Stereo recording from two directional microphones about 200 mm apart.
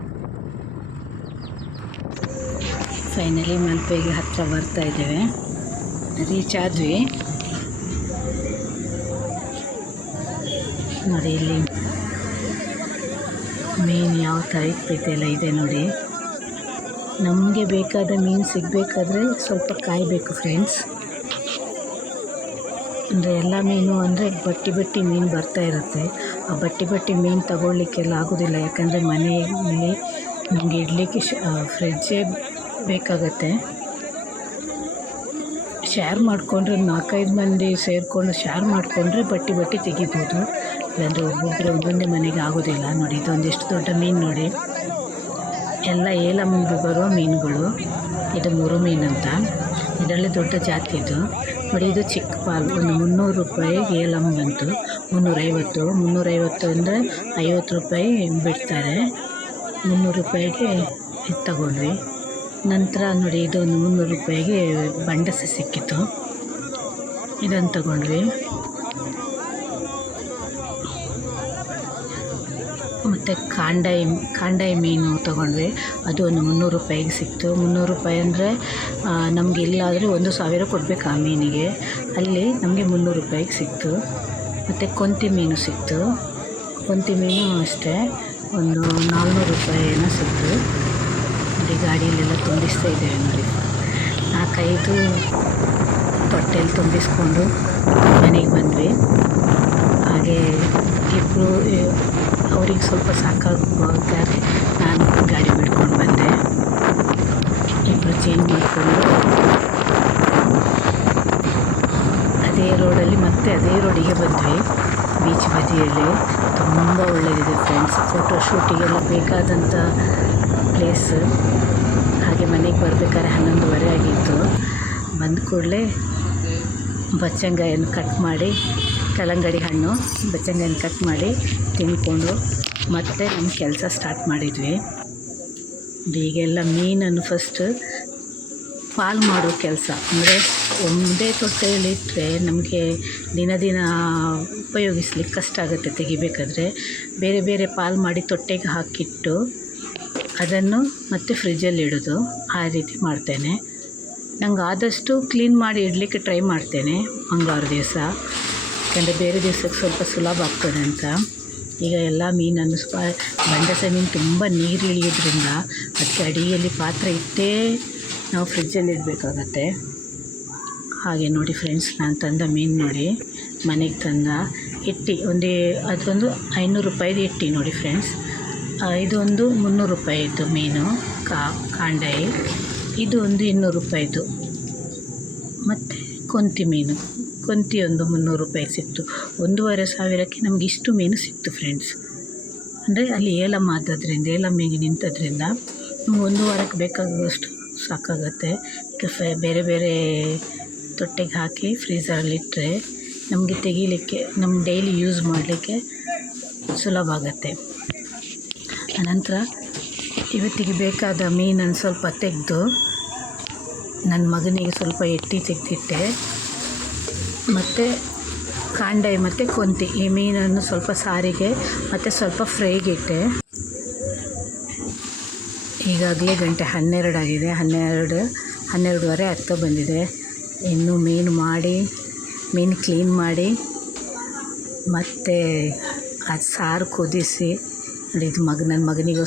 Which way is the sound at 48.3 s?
5° left (ahead or behind).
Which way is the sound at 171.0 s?
10° left (ahead or behind).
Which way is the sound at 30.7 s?
10° left (ahead or behind).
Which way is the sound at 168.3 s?
10° left (ahead or behind).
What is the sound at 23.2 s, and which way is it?
Speech, 10° left (ahead or behind).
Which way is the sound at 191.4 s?
5° left (ahead or behind).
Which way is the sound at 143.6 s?
5° left (ahead or behind).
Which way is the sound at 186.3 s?
5° left (ahead or behind).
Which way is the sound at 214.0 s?
15° left (ahead or behind).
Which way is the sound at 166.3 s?
5° left (ahead or behind).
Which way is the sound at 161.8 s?
5° left (ahead or behind).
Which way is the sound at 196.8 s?
5° left (ahead or behind).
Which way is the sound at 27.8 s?
10° left (ahead or behind).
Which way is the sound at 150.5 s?
5° left (ahead or behind).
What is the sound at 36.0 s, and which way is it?
Speech, 10° left (ahead or behind).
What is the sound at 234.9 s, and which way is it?
Speech, 15° left (ahead or behind).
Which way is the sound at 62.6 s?
5° left (ahead or behind).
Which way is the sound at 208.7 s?
10° left (ahead or behind).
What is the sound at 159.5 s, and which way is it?
Speech, 5° left (ahead or behind).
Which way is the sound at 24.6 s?
10° left (ahead or behind).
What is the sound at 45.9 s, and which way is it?
Speech, 5° left (ahead or behind).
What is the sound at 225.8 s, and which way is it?
Speech, 15° left (ahead or behind).